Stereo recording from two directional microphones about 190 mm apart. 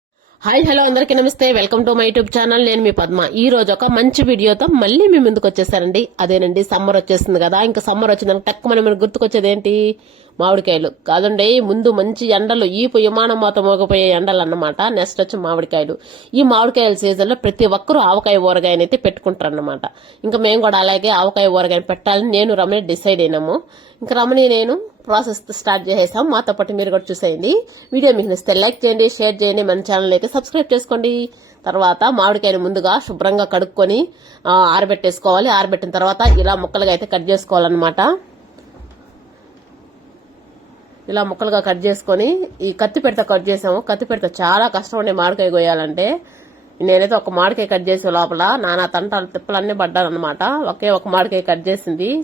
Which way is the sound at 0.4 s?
50° right (ahead or behind).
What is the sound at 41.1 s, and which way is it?
A woman's voice, 15° right (ahead or behind).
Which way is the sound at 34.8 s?
25° right (ahead or behind).